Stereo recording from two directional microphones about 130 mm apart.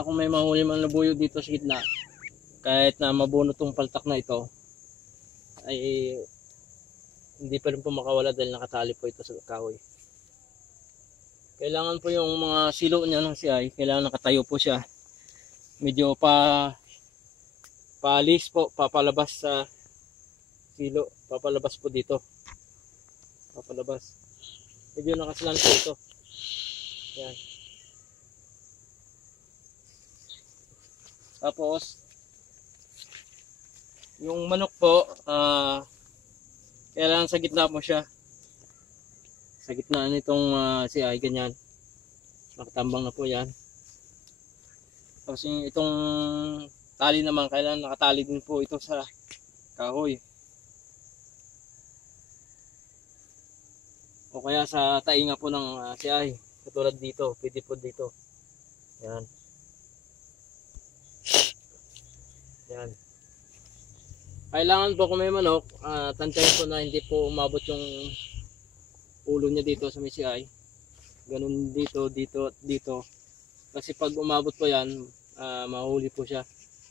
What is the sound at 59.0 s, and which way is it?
Cricket, 15° right (ahead or behind).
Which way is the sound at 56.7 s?
10° right (ahead or behind).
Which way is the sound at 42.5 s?
25° right (ahead or behind).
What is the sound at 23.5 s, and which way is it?
Speech, 25° right (ahead or behind).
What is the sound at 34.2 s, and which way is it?
Speech, 20° right (ahead or behind).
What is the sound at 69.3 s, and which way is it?
Speech, 15° right (ahead or behind).